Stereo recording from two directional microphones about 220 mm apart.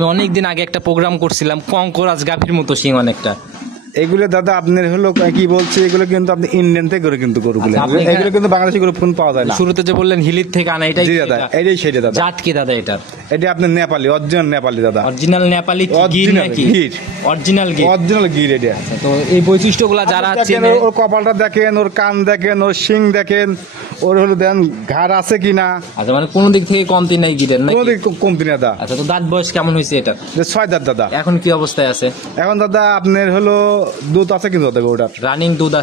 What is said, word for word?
অনেকদিন আগে একটা প্রোগ্রাম করছিলাম, কঙ্করাজ গাভীর মতো সিং অনেকটা। এগুলো দাদা আপনার হলো কি বলছে, এগুলো কিন্তু আপনি ইন্ডিয়ান থেকে করে কিন্তু গরুগুলো, এগুলো কিন্তু বাংলাদেশি গরু ফোন পাওয়া যায় না। শুরুতে যে বললেন হিলির থেকে আনা, এটাই দাদা, এটাই সেটা দাদা। জাত কি দাদা এটা? এটা আপনার নেপালি, অরিজিনাল নেপালি দাদা, অরিজিনাল নেপালি গির নাকি? গির, অরিজিনাল গির, অরিজিনাল গির এটা। তো এই বৈশিষ্ট্যগুলো যারা চেনে, ওর কপালটা দেখেন, ওর কান দেখেন, ওর শিং দেখেন, ওর হলো দেন ঘাড় আছে কিনা। আচ্ছা, মানে কোন দিক থেকে কমতি নাই গিরের নাকি? কোন দিক কমতি না দাদা। আচ্ছা, তো দাঁত বয়স কেমন হয়েছে এটা? ছয় দাঁত দাদা। এখন কি অবস্থায় আছে? এখন দাদা আপনার হলো দুধ আছে কিন্তু দাদা, ওটার রানিং দুধ আছে।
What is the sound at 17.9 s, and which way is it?
A man's voice, 50° right (ahead or behind).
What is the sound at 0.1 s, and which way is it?
Speech, 50° right (ahead or behind).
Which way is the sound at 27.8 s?
50° right (ahead or behind).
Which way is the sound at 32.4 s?
50° right (ahead or behind).